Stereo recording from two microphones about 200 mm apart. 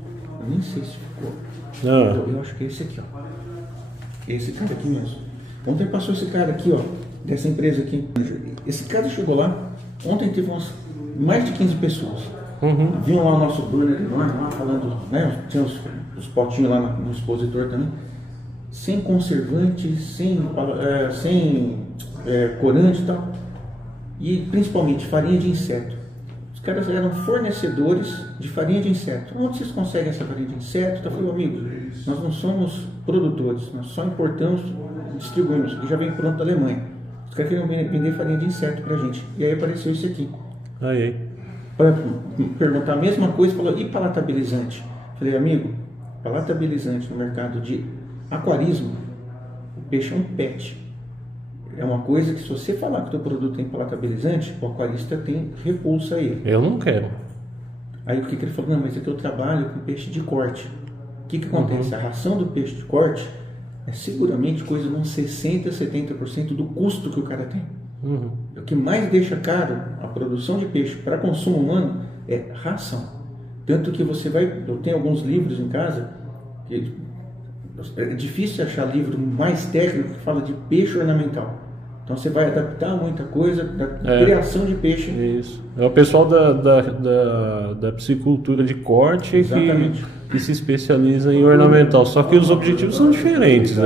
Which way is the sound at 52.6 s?
35° right (ahead or behind).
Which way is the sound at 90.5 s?
65° right (ahead or behind).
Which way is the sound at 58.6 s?
35° right (ahead or behind).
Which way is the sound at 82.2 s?
30° right (ahead or behind).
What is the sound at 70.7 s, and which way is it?
A man's voice, 30° right (ahead or behind).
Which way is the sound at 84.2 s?
35° right (ahead or behind).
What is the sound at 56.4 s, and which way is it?
Speech, 70° right (ahead or behind).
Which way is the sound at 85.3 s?
70° right (ahead or behind).